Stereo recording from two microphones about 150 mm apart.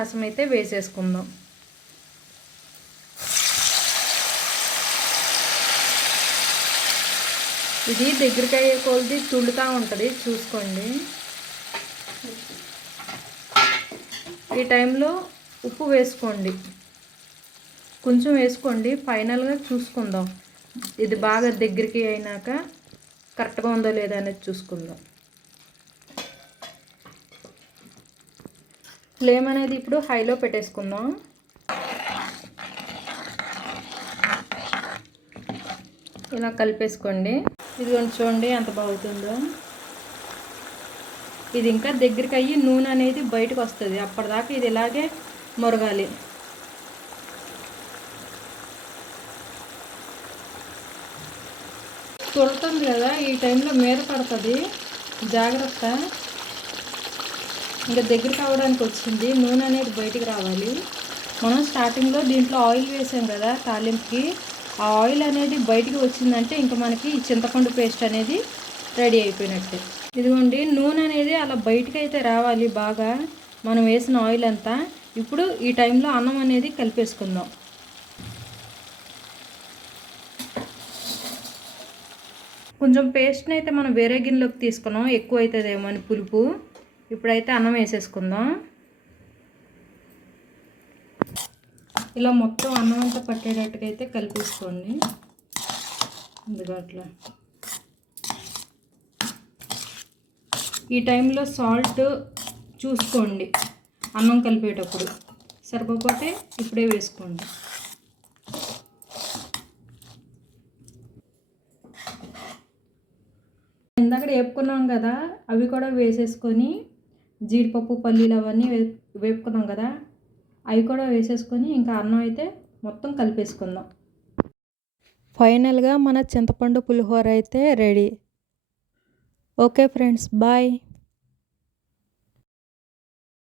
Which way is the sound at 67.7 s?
Centre (ahead or behind).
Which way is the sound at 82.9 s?
5° left (ahead or behind).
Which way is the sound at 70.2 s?
10° left (ahead or behind).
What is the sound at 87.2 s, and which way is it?
Speech, 5° left (ahead or behind).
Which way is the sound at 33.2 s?
15° left (ahead or behind).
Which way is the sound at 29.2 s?
25° left (ahead or behind).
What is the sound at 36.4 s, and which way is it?
Speech, 10° left (ahead or behind).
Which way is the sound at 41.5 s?
5° left (ahead or behind).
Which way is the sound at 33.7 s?
30° left (ahead or behind).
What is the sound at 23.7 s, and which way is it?
Speech, 15° left (ahead or behind).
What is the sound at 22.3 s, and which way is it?
Frying, 10° left (ahead or behind).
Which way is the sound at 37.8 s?
5° left (ahead or behind).